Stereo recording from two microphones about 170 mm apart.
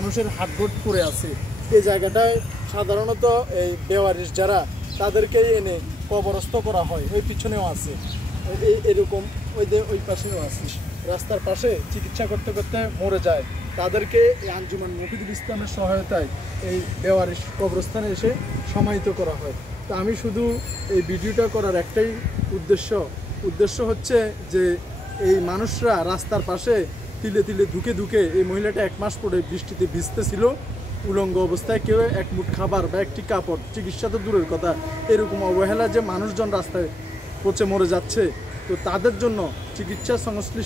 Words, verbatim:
মানুষের হাতগোট পড়ে আছে। এই জায়গাটায় সাধারণত এই বেওয়ারিশ যারা তাদেরকে এনে কবরস্থ করা হয়। ওই পিছনেও আছে এই এরকম, ওই যে ওই পাশেও আছে, রাস্তার পাশে চিকিৎসা করতে করতে মরে যায়। তাদেরকে এই আঞ্জুমান মফিদুল ইসলামের সহায়তায় এই বেওয়ারিশ কবরস্থানে এসে সমাহিত করা হয়। তো আমি শুধু এই ভিডিওটা করার একটাই উদ্দেশ্য উদ্দেশ্য হচ্ছে যে এই মানুষরা রাস্তার পাশে তিলে তিলে ধুকে ধুকে, এই মহিলাটা এক মাস পরে বৃষ্টিতে ভিজতে ছিল, উলঙ্গ অবস্থায়, কেউ এক মুঠ খাবার বা একটি কাপড়, চিকিৎসা তো দূরের কথা, এরকম অবহেলা যে মানুষজন রাস্তায় পচে মরে যাচ্ছে। তো তাদের জন্য চিকিৎসা সংশ্লিষ্ট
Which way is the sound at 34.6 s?
5° right (ahead or behind).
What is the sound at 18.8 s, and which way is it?
Speech, 15° right (ahead or behind).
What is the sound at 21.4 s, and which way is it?
Speech, 10° right (ahead or behind).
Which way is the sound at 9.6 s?
25° right (ahead or behind).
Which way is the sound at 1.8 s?
25° right (ahead or behind).